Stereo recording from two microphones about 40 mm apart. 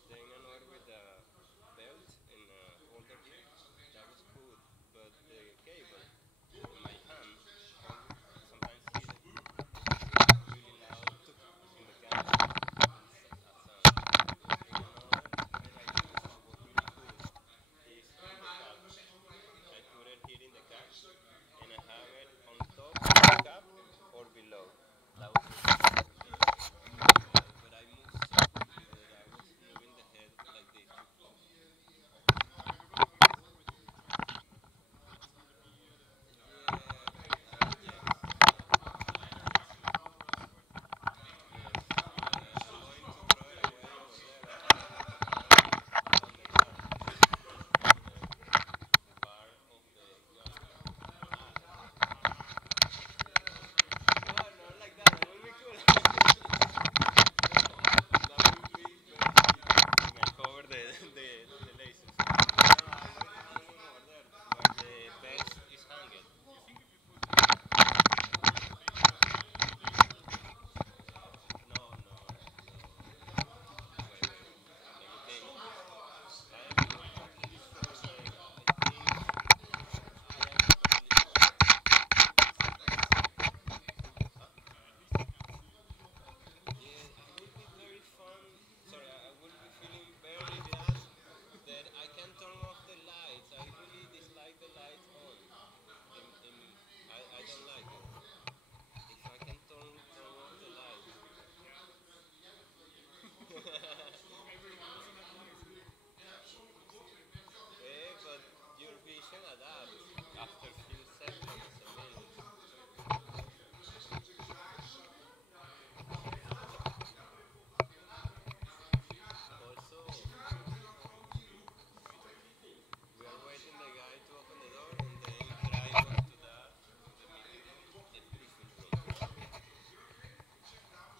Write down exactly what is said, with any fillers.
The inner one with the belt and uh, holder here, that was good, but the cable in my hand sometimes hit it really loud in the camera. And another thing I did was really good is in the cap. I put it here in the cap and I have it on top of the cap or below. That was really good. But I moved so quickly that I was moving the head like this. After a few seconds, a minute. Also, we are waiting the guy to open the door and then drive us to that, to the meeting room, the briefing room.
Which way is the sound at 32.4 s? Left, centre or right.
Left.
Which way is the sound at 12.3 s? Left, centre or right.
Left.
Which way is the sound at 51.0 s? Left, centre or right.
Left.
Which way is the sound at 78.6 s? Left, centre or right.
Left.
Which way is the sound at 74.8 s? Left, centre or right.
Centre.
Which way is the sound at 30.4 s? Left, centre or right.
Centre.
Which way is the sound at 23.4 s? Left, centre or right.
Centre.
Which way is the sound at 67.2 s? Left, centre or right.
Left.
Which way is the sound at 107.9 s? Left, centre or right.
Centre.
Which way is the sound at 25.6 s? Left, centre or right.
Left.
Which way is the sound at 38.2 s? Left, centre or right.
Left.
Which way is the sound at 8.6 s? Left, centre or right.
Left.